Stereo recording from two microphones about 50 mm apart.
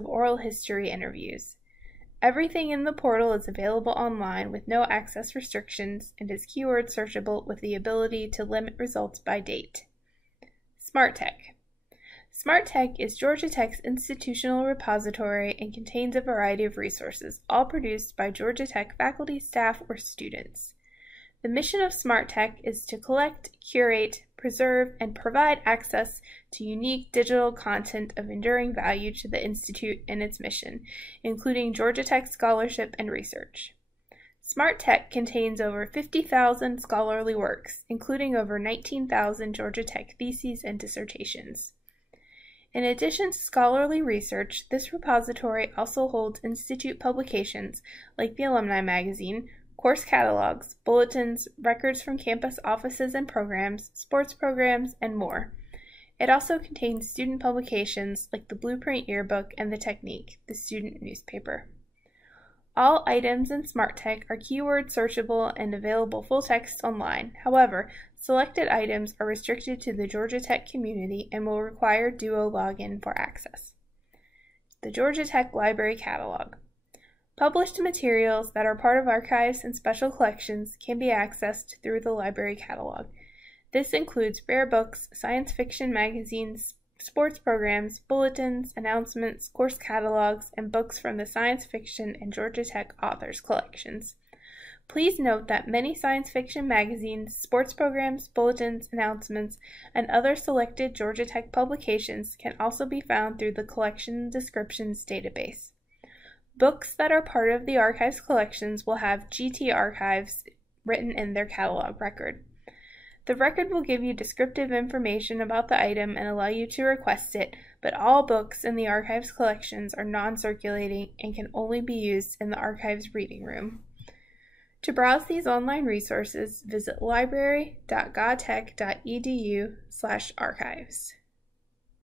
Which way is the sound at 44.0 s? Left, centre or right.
Right.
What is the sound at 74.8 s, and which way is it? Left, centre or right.
A woman's voice, right.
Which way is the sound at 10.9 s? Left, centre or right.
Right.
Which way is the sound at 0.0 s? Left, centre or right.
Right.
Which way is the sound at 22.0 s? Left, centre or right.
Right.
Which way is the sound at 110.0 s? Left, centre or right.
Right.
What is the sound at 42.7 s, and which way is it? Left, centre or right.
Speech, right.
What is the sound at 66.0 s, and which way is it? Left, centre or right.
A woman's voice, right.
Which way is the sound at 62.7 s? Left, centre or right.
Right.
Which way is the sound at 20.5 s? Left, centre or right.
Right.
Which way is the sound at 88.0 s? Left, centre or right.
Right.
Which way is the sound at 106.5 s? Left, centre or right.
Right.